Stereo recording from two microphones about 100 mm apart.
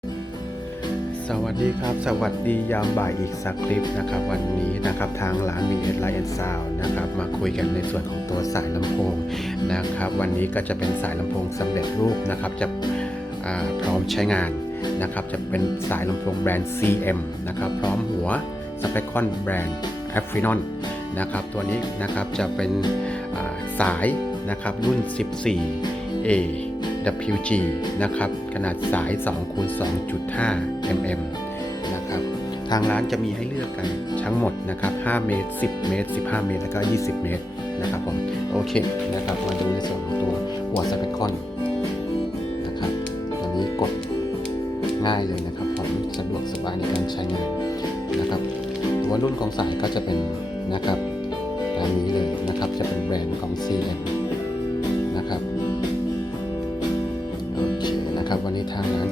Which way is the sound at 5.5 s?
40° left (ahead or behind).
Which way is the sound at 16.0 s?
25° left (ahead or behind).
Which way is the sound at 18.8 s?
20° left (ahead or behind).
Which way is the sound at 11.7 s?
40° left (ahead or behind).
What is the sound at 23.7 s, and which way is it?
Speech, 15° left (ahead or behind).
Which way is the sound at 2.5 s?
20° left (ahead or behind).